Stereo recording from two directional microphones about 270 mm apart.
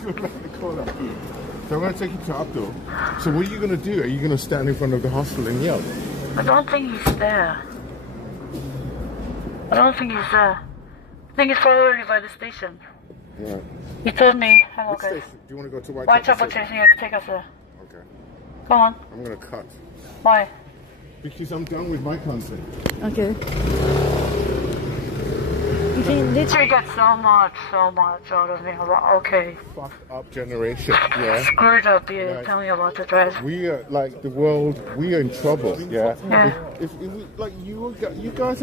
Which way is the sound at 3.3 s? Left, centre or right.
Centre.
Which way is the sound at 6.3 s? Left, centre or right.
Left.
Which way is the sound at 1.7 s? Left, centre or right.
Centre.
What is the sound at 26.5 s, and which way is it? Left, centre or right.
Speech, left.